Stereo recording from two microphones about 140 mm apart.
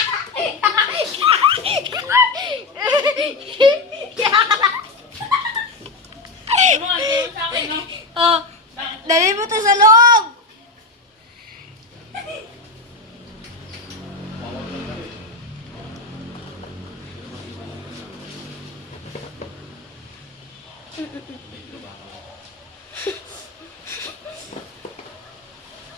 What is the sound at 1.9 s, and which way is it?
Laughter, 20° right (ahead or behind).